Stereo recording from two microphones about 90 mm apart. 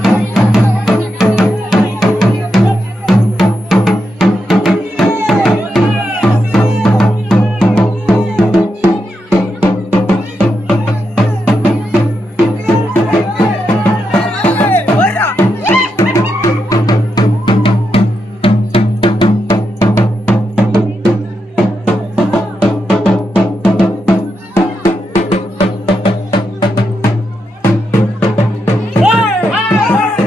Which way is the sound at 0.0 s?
Centre (ahead or behind).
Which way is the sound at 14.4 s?
20° left (ahead or behind).